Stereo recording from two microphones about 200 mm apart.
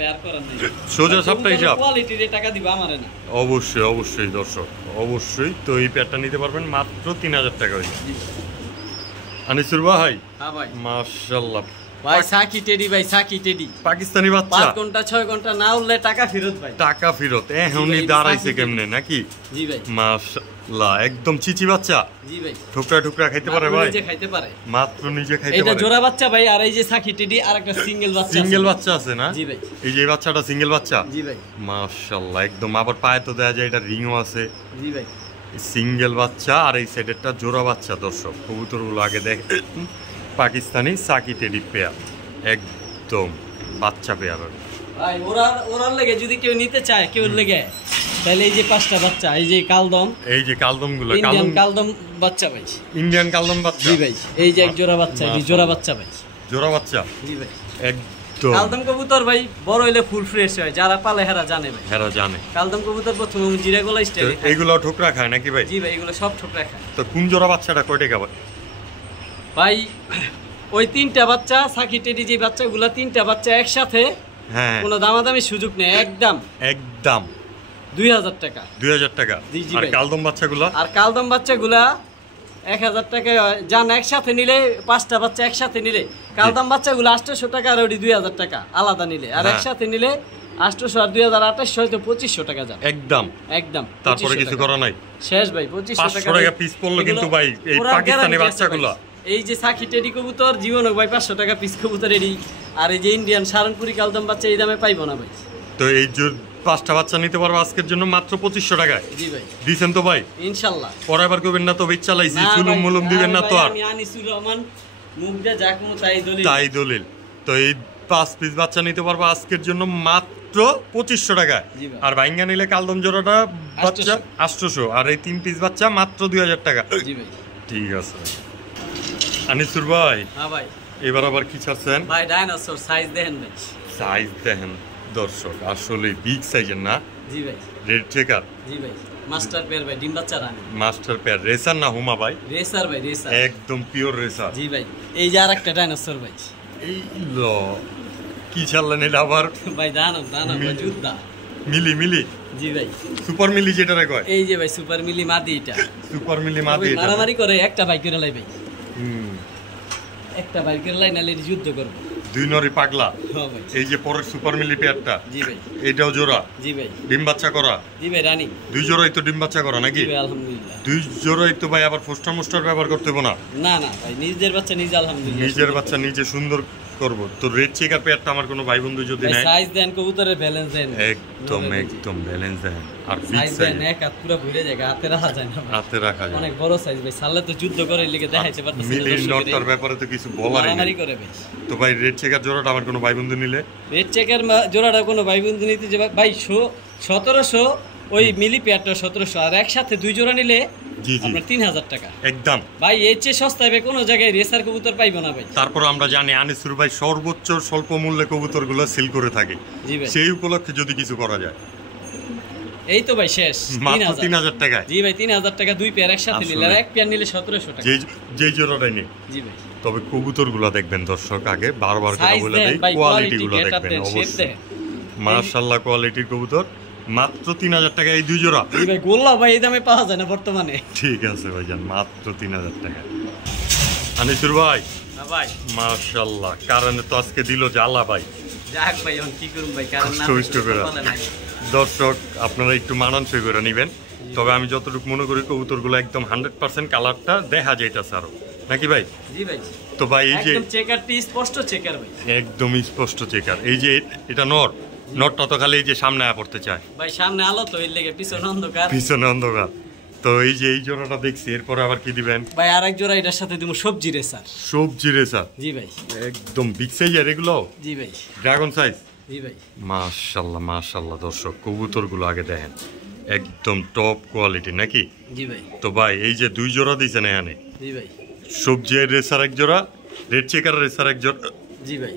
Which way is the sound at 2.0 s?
10° left (ahead or behind).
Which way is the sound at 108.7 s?
30° right (ahead or behind).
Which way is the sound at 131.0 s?
30° right (ahead or behind).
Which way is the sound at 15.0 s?
25° left (ahead or behind).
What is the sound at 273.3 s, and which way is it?
Speech, 30° right (ahead or behind).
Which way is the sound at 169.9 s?
40° left (ahead or behind).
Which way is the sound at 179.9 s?
40° left (ahead or behind).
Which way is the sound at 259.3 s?
45° right (ahead or behind).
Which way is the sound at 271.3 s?
5° right (ahead or behind).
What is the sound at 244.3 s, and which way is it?
A man's voice, 45° right (ahead or behind).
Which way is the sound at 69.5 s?
5° left (ahead or behind).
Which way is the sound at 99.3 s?
20° left (ahead or behind).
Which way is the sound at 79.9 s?
45° right (ahead or behind).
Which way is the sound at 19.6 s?
40° right (ahead or behind).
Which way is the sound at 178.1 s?
5° left (ahead or behind).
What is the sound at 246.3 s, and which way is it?
Speech, 35° right (ahead or behind).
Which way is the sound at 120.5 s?
Centre (ahead or behind).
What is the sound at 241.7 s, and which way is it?
Speech, 30° right (ahead or behind).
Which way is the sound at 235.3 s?
10° left (ahead or behind).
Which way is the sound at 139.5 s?
15° left (ahead or behind).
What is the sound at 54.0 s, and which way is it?
A man's voice, 50° left (ahead or behind).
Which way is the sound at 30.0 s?
10° right (ahead or behind).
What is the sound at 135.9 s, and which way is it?
A man's voice, 40° right (ahead or behind).